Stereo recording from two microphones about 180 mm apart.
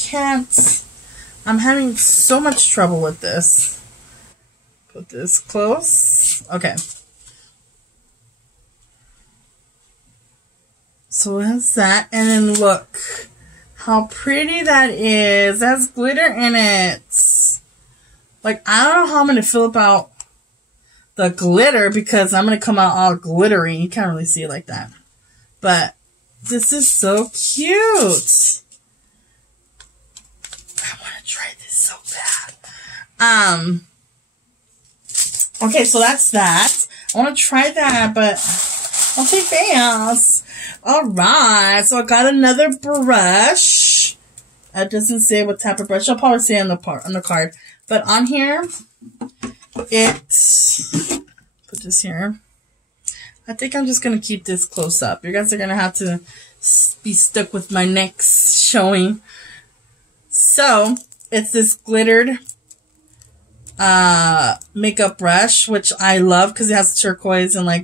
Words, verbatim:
can't, I'm having so much trouble with this. Put this close. Okay. So that's that. And then look how pretty that is. That's glitter in it. Like, I don't know how I'm going to fill up out the glitter because I'm going to come out all glittery. You can't really see it like that. But this is so cute. I want to try this so bad. Um. Okay, so that's that. I want to try that, but I'll say fast. Alright, so I got another brush. It doesn't say what type of brush. I'll probably say on the part on the card. But on here, it's, put this here. I think I'm just going to keep this close up. You guys are going to have to be stuck with my next showing. So, it's this glittered uh, makeup brush, which I love because it has turquoise and like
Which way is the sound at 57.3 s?
10° left (ahead or behind).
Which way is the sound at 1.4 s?
15° left (ahead or behind).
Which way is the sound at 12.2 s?
10° left (ahead or behind).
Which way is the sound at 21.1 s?
25° left (ahead or behind).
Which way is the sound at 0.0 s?
Centre (ahead or behind).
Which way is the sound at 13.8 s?
5° left (ahead or behind).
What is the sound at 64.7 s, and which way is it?
Speech, 10° left (ahead or behind).